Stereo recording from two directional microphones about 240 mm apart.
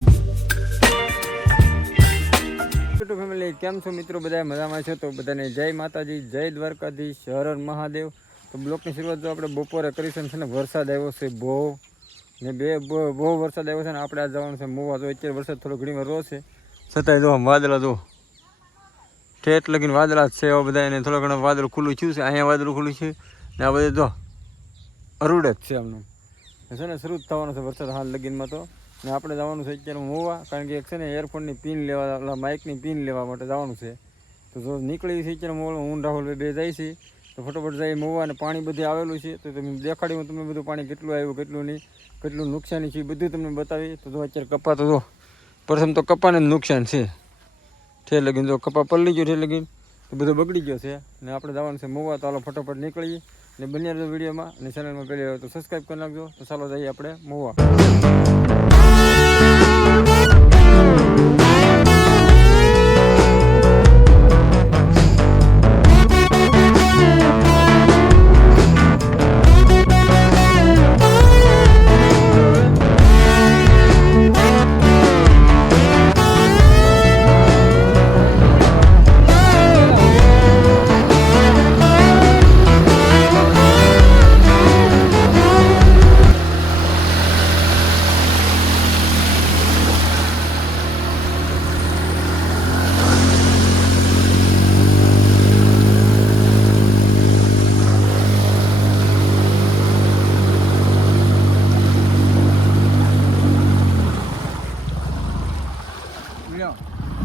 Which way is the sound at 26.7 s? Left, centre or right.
Centre.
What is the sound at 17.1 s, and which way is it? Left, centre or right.
Speech, centre.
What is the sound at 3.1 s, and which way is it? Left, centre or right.
Speech, centre.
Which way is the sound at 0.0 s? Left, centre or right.
Centre.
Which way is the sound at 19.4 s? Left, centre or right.
Centre.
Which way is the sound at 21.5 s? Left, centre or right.
Centre.